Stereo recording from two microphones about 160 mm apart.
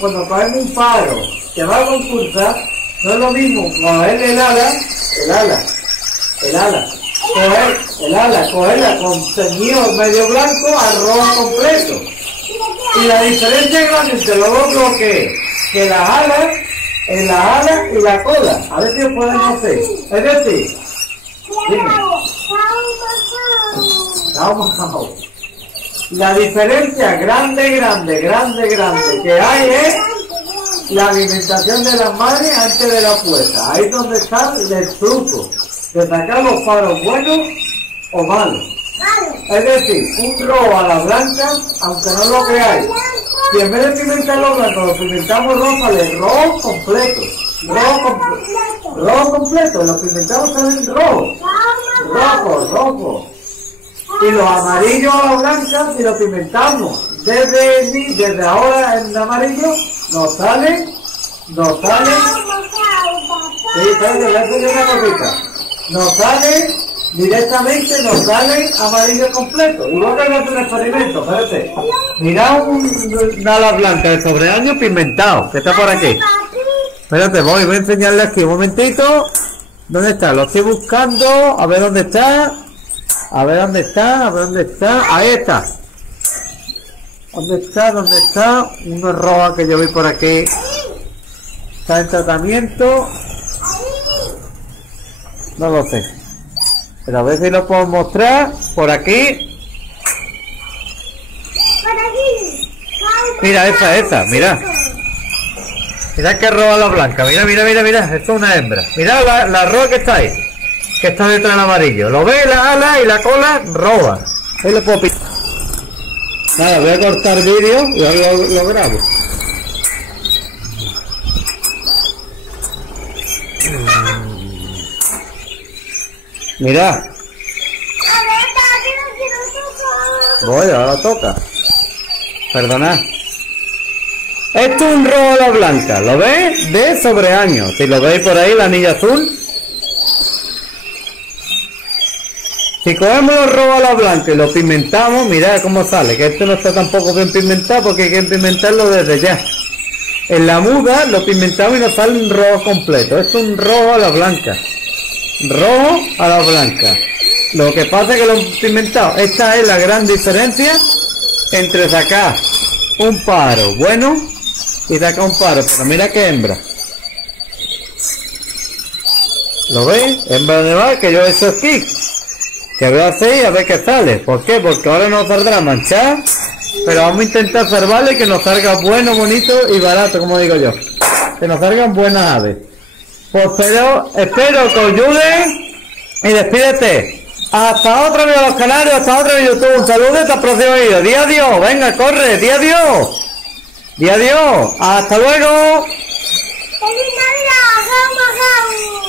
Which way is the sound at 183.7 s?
15° right (ahead or behind).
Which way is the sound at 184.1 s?
Centre (ahead or behind).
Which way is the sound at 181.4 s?
35° right (ahead or behind).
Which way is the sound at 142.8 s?
15° left (ahead or behind).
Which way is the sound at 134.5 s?
5° left (ahead or behind).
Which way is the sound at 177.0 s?
5° left (ahead or behind).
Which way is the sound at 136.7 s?
20° left (ahead or behind).